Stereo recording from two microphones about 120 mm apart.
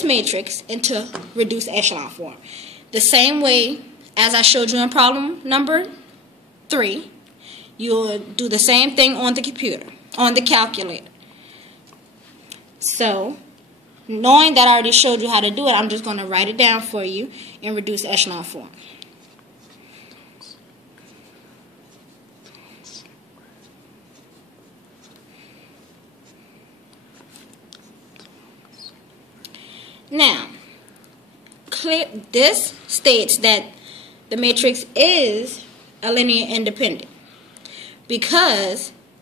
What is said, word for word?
matrix into reduced echelon form. The same way as I showed you in problem number three, you'll do the same thing on the computer, on the calculator. So, knowing that I already showed you how to do it, I'm just going to write it down for you in reduced echelon form. Now, clear, this states that the matrix is a linear independent because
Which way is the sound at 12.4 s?
75° right (ahead or behind).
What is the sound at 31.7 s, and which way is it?
A woman's voice, 55° right (ahead or behind).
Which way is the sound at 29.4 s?
55° right (ahead or behind).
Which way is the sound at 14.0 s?
60° right (ahead or behind).